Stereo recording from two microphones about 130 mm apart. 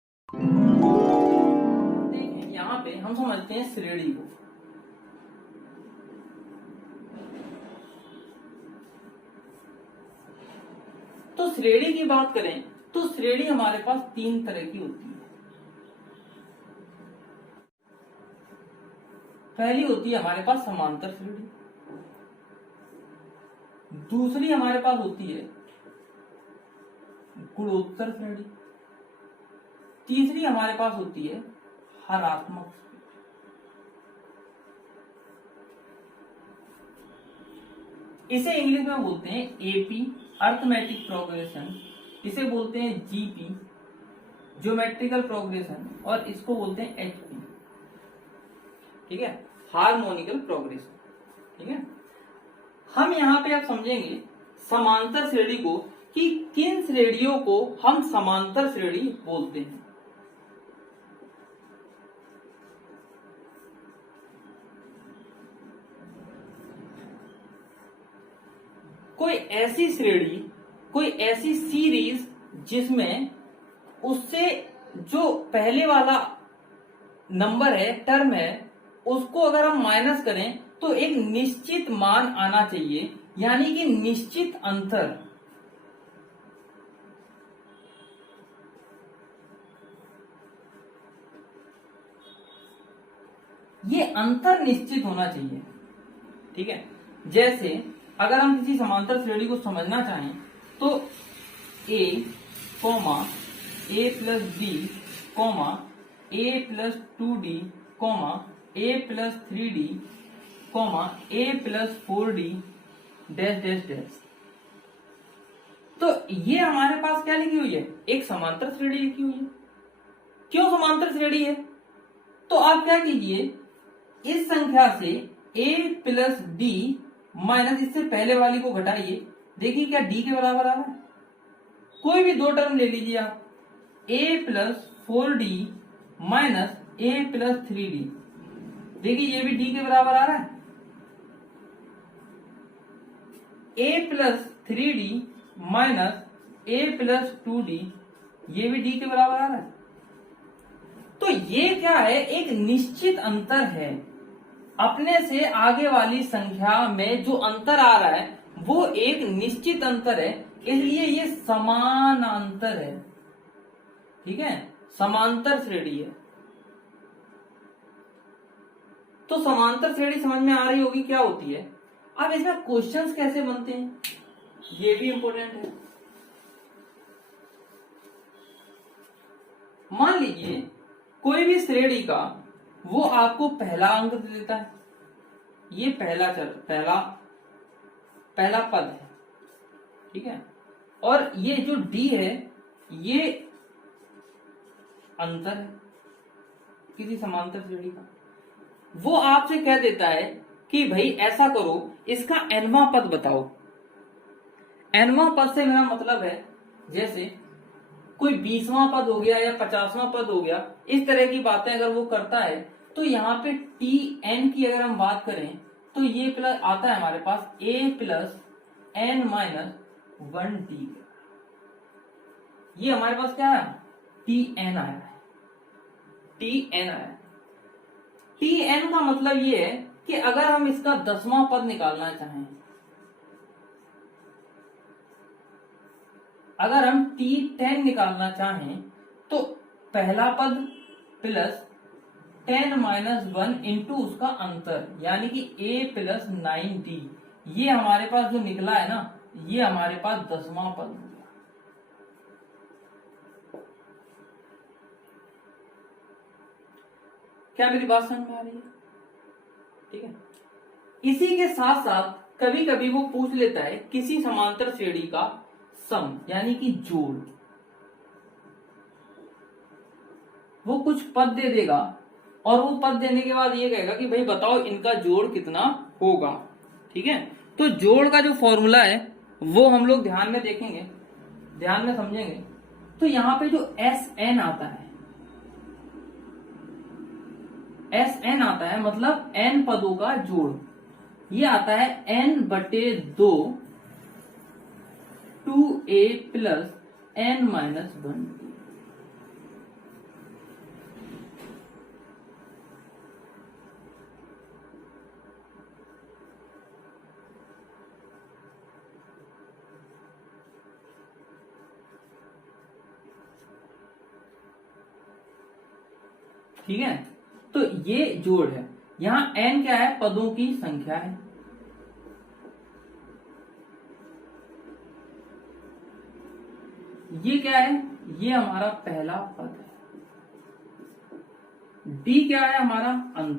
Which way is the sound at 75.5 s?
50° left (ahead or behind).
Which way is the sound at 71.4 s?
50° left (ahead or behind).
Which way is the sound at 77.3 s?
45° left (ahead or behind).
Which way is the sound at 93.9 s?
20° left (ahead or behind).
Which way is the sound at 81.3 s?
50° left (ahead or behind).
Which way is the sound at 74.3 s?
45° left (ahead or behind).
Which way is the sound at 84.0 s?
45° left (ahead or behind).